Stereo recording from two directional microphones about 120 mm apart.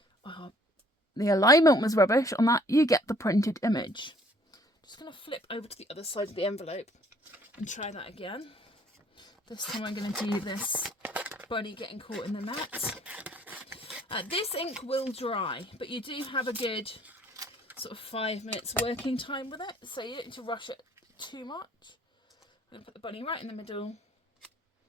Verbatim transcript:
oh, the alignment was rubbish on that, you get the printed image. Just going to flip over to the other side of the envelope and try that again. This time I'm going to do this bunny getting caught in the net. Uh, this ink will dry, but you do have a good sort of five minutes working time with it, so you don't need to rush it too much. I'm going to put the bunny right in the middle,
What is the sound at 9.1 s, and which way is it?
Rub, 40° left (ahead or behind).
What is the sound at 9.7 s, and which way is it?
Speech, 40° left (ahead or behind).